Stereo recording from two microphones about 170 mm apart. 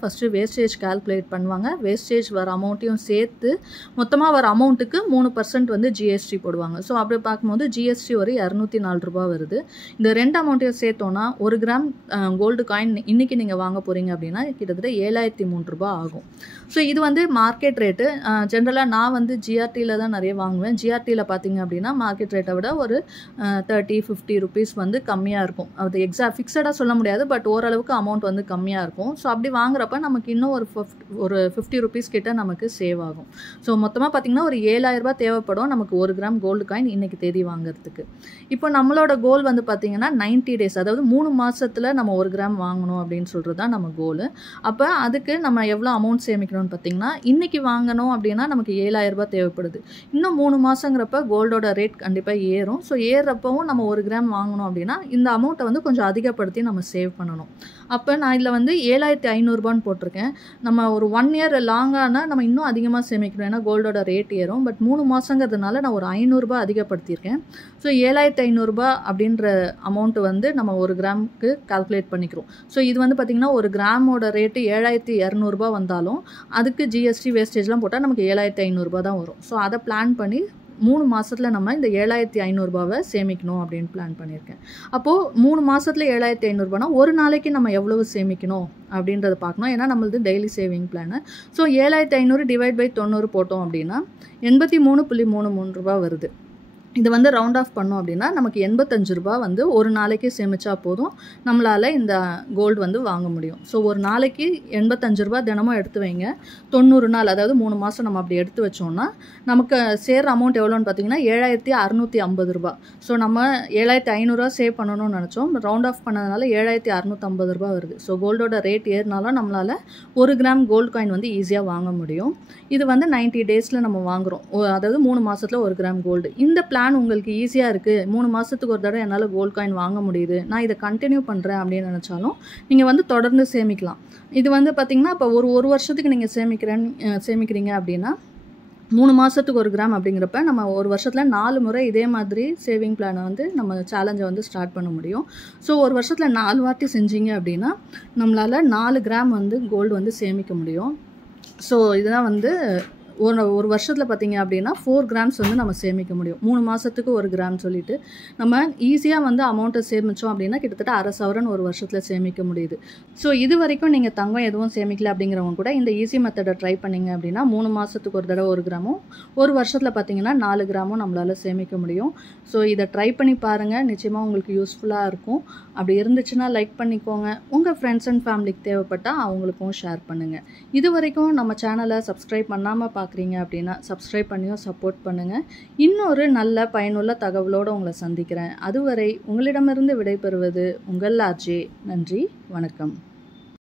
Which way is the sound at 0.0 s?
5° right (ahead or behind).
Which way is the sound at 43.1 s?
5° right (ahead or behind).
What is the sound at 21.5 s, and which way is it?
A woman's voice, centre (ahead or behind).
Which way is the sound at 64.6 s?
5° right (ahead or behind).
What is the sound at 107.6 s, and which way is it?
Speech, centre (ahead or behind).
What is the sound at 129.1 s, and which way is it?
A woman's voice, 5° right (ahead or behind).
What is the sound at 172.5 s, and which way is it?
A woman's voice, 5° right (ahead or behind).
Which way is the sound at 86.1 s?
5° right (ahead or behind).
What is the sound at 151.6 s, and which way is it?
Speech, centre (ahead or behind).